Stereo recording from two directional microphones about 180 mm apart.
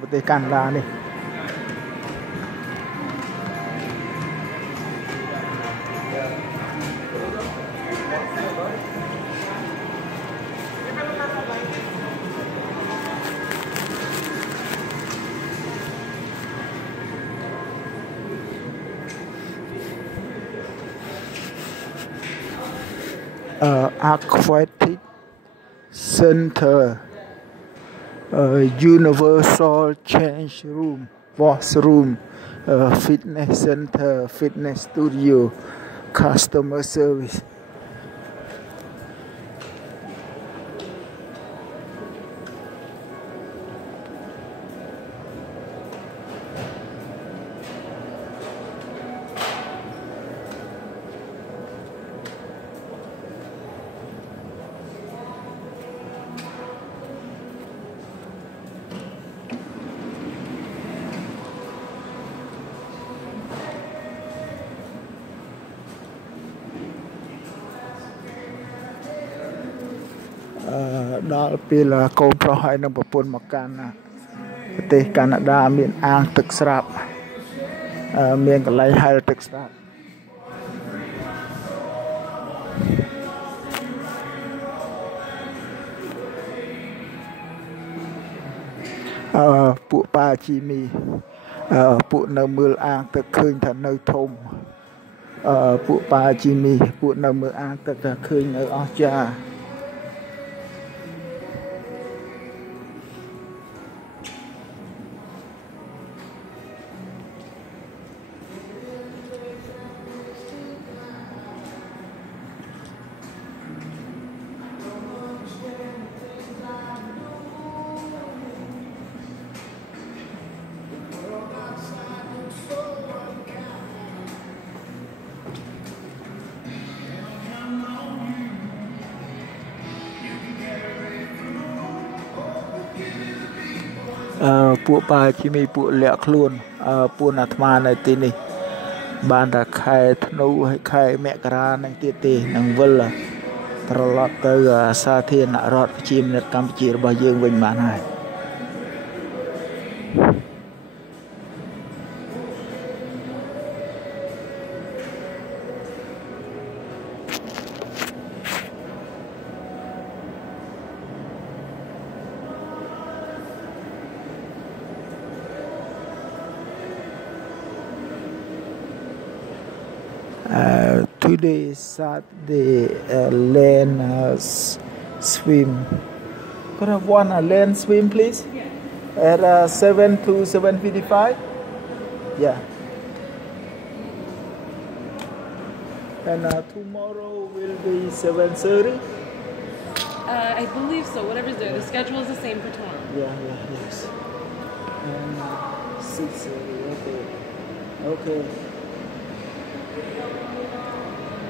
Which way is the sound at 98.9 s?
10° left (ahead or behind).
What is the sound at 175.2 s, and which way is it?
Speech, 45° right (ahead or behind).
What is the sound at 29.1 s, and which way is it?
Speech, 45° right (ahead or behind).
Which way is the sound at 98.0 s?
30° left (ahead or behind).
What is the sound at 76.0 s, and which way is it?
Speech, 25° right (ahead or behind).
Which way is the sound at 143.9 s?
15° right (ahead or behind).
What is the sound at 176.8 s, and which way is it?
Speech, 5° left (ahead or behind).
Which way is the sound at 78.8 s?
40° right (ahead or behind).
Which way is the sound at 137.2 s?
50° right (ahead or behind).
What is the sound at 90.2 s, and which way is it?
Speech, 45° right (ahead or behind).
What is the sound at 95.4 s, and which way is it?
Speech, 25° right (ahead or behind).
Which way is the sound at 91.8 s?
45° right (ahead or behind).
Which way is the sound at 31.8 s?
30° right (ahead or behind).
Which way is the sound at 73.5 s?
25° right (ahead or behind).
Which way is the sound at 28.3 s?
10° left (ahead or behind).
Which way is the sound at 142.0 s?
35° right (ahead or behind).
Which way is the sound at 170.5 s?
50° right (ahead or behind).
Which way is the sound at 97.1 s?
45° right (ahead or behind).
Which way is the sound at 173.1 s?
35° right (ahead or behind).